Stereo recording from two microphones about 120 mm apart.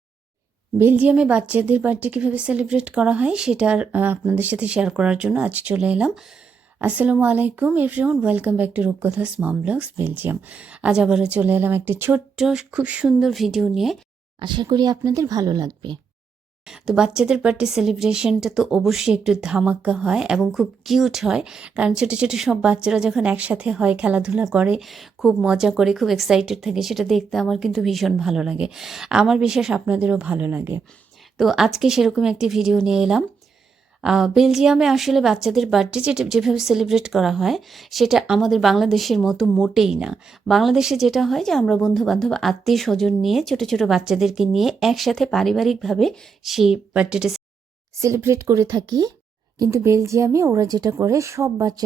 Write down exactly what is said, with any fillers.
বেলজিয়ামে বাচ্চাদের বার্থডে কীভাবে সেলিব্রেট করা হয় সেটার আপনাদের সাথে শেয়ার করার জন্য আজ চলে এলাম। আসসালামু আলাইকুম everyone, welcome back to রূপকথাস mom blogs Belgium. আজ আবারও চলে এলাম একটি ছোট্ট খুব সুন্দর ভিডিও নিয়ে, আশা করি আপনাদের ভালো লাগবে। তো বাচ্চাদের বার্থডে সেলিব্রেশনটা তো অবশ্যই একটু ধামাক্কা হয় এবং খুব কিউট হয়, কারণ ছোটো ছোটো সব বাচ্চারা যখন একসাথে হয়, খেলাধুলা করে, খুব মজা করে, খুব এক্সাইটেড থাকে, সেটা দেখতে আমার কিন্তু ভীষণ ভালো লাগে। আমার বিশ্বাস আপনাদেরও ভালো লাগে। তো আজকে সেরকম একটি ভিডিও নিয়ে এলাম। বেলজিয়ামে আসলে বাচ্চাদের বার্থডে যেটা যেভাবে সেলিব্রেট করা হয় সেটা আমাদের বাংলাদেশের মতো মোটেই না। বাংলাদেশে যেটা হয় যে আমরা বন্ধুবান্ধব আত্মীয় স্বজন নিয়ে ছোটো ছোটো বাচ্চাদেরকে নিয়ে একসাথে পারিবারিকভাবে সেই বার্থডেটা সেলিব্রেট করে থাকি, কিন্তু বেলজিয়ামে ওরা যেটা করে সব বাচ্চা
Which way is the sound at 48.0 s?
25° right (ahead or behind).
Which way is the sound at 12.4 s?
5° right (ahead or behind).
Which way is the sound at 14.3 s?
40° right (ahead or behind).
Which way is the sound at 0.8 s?
15° right (ahead or behind).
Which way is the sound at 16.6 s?
5° right (ahead or behind).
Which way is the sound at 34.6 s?
5° right (ahead or behind).